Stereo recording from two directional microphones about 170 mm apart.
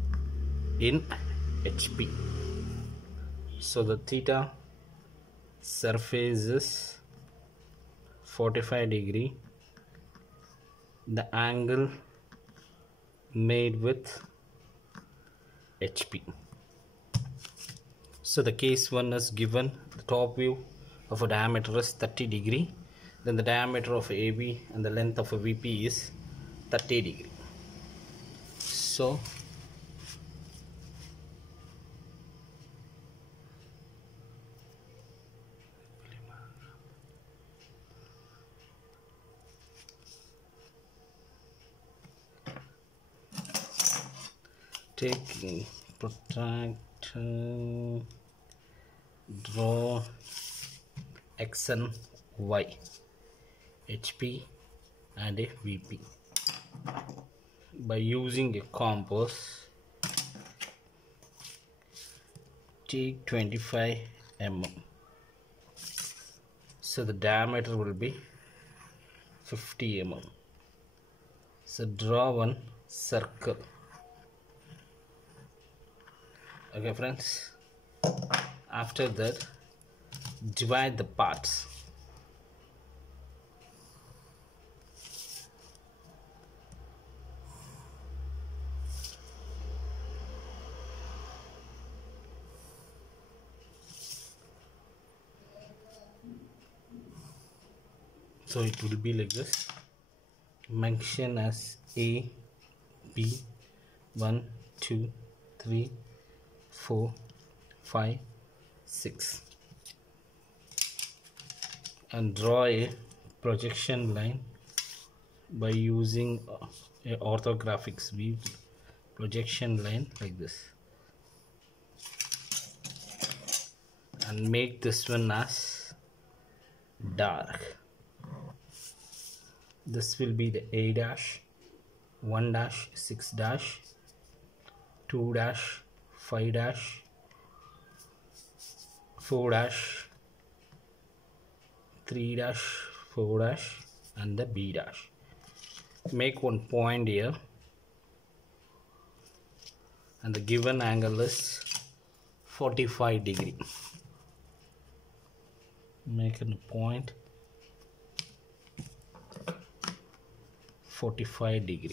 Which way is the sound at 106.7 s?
15° right (ahead or behind).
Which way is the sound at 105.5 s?
15° right (ahead or behind).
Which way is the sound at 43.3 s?
45° right (ahead or behind).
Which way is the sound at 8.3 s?
15° right (ahead or behind).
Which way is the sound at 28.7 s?
Centre (ahead or behind).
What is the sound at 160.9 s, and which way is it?
Speech, centre (ahead or behind).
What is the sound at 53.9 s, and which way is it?
Speech, 10° right (ahead or behind).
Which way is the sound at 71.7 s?
10° right (ahead or behind).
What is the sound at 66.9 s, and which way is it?
Speech, 10° right (ahead or behind).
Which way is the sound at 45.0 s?
Centre (ahead or behind).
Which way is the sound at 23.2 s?
Centre (ahead or behind).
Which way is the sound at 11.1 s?
10° right (ahead or behind).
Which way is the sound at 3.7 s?
15° right (ahead or behind).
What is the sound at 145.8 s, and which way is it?
Speech, centre (ahead or behind).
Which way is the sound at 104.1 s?
10° right (ahead or behind).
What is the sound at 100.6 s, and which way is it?
Speech, 10° right (ahead or behind).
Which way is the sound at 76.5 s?
5° right (ahead or behind).